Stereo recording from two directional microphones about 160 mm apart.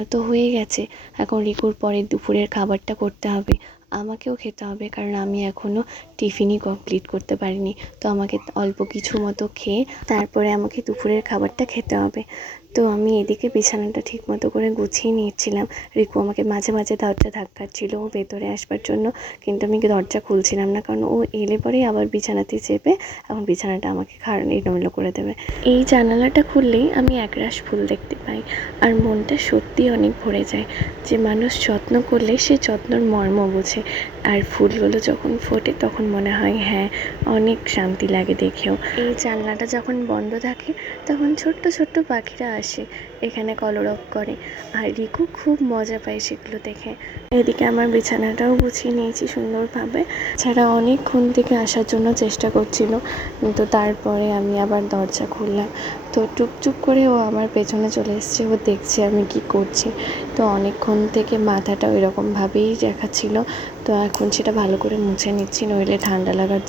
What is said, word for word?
তো হয়ে গেছে, এখন রিকুর পরে দুপুরের খাবারটা করতে হবে, আমাকেও খেতে হবে, কারণ আমি এখনও টিফিনই কমপ্লিট করতে পারিনি। তো আমাকে অল্প কিছু মতো খেয়ে তারপরে আমাকে দুপুরের খাবারটা খেতে হবে। তো আমি এদিকে বিছানাটা ঠিক মতো করে গুছিয়ে নিচ্ছিলাম। রিকু আমাকে মাঝে মাঝে দরজা ধাক্কাচ্ছিল ও ভেতরে আসবার জন্য, কিন্তু আমি দরজা খুলছিলাম না, কারণ ও এলে পরেই আবার বিছানাতে চেপে এখন বিছানাটা আমাকে খাড় এলোমেলো করে দেবে। এই জানালাটা খুললেই আমি একরাশ ফুল দেখতে পাই, আর মনটা সত্যি অনেক ভরে যায় যে মানুষ যত্ন করলে সে যত্নর মর্ম বোঝে। আর ফুলগুলো যখন ফোটে তখন মনে হয় হ্যাঁ অনেক শান্তি লাগে দেখেও। এই জানলাটা যখন বন্ধ থাকে তখন ছোট্ট ছোট্ট পাখিরা আসে এখানে কলরব করে, আর রিকু খুব মজা পায় সেগুলো দেখে। এদিকে আমার বিছানাটাও গুছিয়ে নিয়েছি সুন্দরভাবে। ছাড়া অনেকক্ষণ থেকে আসার জন্য চেষ্টা করছিল, কিন্তু তারপরে আমি আবার দরজা খুললাম। তো টুকটুক করে ও আমার পেছনে চলে এসছে, ও দেখছে আমি কি করছি। তো অনেকক্ষণ থেকে মাথাটা ওইরকমভাবেই দেখাচ্ছিল, তো এখন সেটা ভালো করে মুছে নিচ্ছি, নইলে ঠান্ডা লাগার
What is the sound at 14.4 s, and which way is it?
Speech, 40° right (ahead or behind).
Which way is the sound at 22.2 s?
25° right (ahead or behind).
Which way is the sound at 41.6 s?
25° right (ahead or behind).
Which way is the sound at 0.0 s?
45° right (ahead or behind).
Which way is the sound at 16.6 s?
20° right (ahead or behind).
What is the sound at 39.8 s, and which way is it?
Speech, 50° right (ahead or behind).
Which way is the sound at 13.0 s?
30° right (ahead or behind).